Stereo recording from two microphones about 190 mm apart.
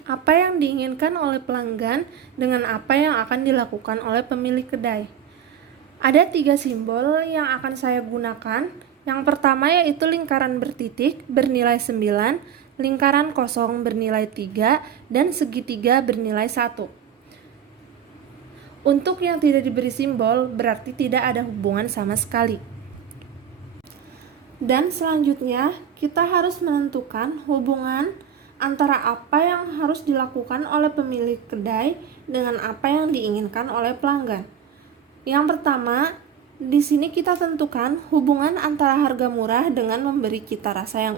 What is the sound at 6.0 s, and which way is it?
A woman's voice, 60° right (ahead or behind).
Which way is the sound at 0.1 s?
60° right (ahead or behind).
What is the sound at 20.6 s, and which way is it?
A woman's voice, 60° right (ahead or behind).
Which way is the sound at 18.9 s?
60° right (ahead or behind).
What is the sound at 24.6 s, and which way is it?
A woman's voice, 55° right (ahead or behind).